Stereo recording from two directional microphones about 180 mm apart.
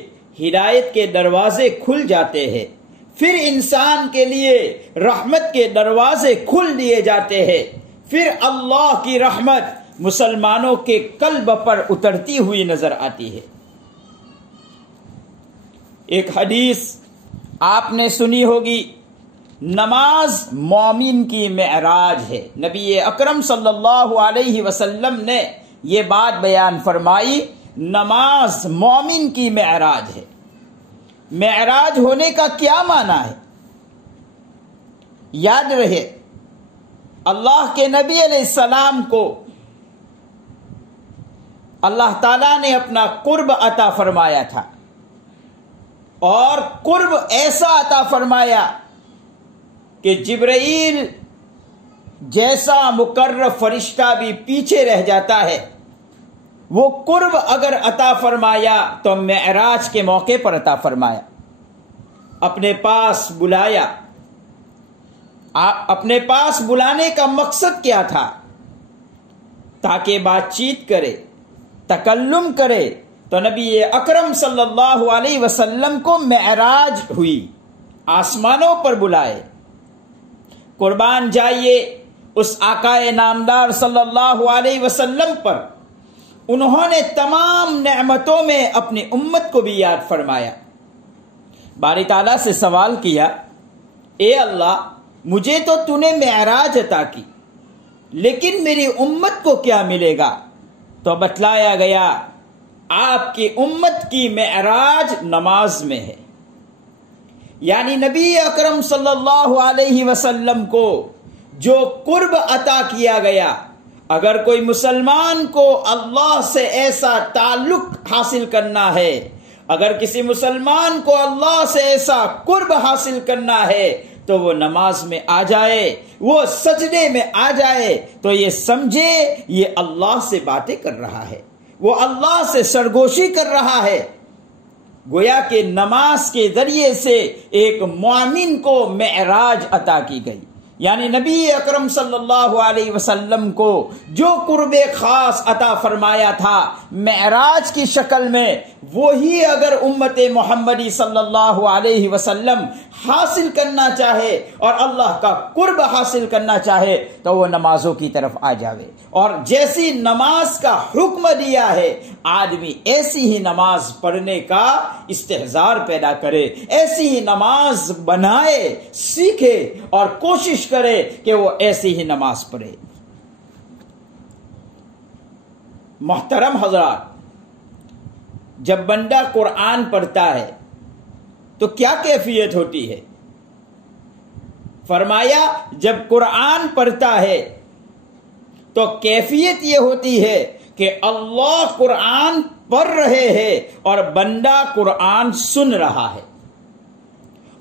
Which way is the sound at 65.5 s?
30° right (ahead or behind).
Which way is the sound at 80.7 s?
35° right (ahead or behind).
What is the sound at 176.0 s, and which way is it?
Speech, 40° right (ahead or behind).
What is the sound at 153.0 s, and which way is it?
A man's voice, 40° right (ahead or behind).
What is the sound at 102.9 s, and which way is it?
Speech, 45° right (ahead or behind).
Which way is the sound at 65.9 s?
35° right (ahead or behind).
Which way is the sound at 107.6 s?
45° right (ahead or behind).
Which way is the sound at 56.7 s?
30° right (ahead or behind).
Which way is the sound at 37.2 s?
35° right (ahead or behind).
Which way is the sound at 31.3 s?
35° right (ahead or behind).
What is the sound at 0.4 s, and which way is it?
A man's voice, 45° right (ahead or behind).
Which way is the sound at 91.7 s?
35° right (ahead or behind).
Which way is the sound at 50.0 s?
40° right (ahead or behind).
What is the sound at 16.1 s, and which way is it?
A man's voice, 40° right (ahead or behind).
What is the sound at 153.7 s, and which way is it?
A man's voice, 40° right (ahead or behind).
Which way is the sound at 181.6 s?
35° right (ahead or behind).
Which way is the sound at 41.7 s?
30° right (ahead or behind).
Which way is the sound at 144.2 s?
40° right (ahead or behind).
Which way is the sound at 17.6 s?
30° right (ahead or behind).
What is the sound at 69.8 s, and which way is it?
Speech, 35° right (ahead or behind).